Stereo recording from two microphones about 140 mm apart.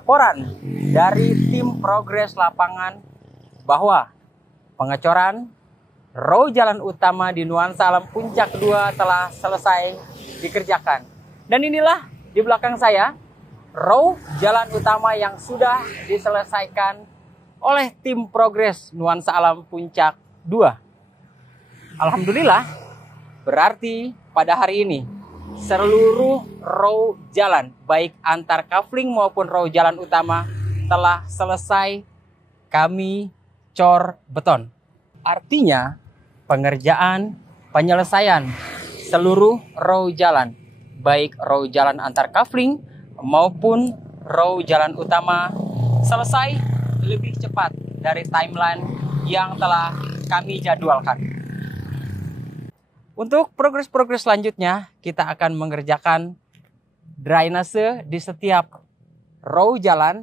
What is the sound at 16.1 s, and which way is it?
A woman's voice, 15° left (ahead or behind).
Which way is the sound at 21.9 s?
10° right (ahead or behind).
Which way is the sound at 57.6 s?
Centre (ahead or behind).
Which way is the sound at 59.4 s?
25° right (ahead or behind).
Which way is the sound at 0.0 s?
20° left (ahead or behind).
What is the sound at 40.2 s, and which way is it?
Speech, centre (ahead or behind).